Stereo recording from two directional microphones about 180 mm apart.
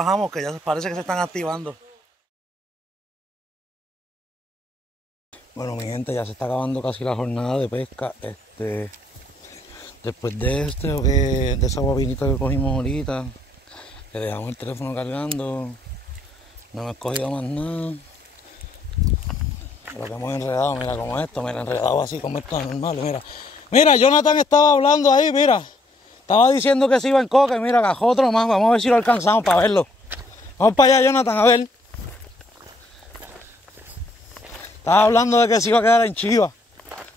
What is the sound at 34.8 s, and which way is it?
Speech, 15° left (ahead or behind).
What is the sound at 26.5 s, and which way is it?
Speech, 10° left (ahead or behind).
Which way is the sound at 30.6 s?
15° left (ahead or behind).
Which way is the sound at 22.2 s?
35° left (ahead or behind).